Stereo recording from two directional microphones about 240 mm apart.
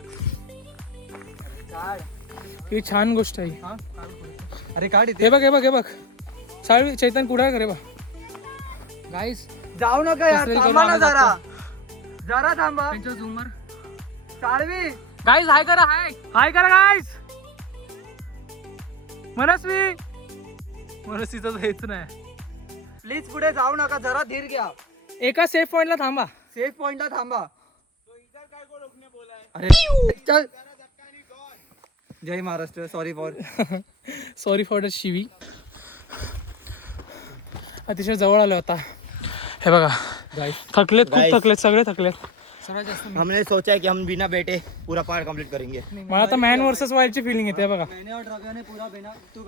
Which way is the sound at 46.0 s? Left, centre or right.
Centre.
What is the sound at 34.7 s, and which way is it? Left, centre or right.
Speech, centre.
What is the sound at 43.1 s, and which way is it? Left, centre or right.
Speech, right.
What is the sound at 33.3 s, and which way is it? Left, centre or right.
Speech, centre.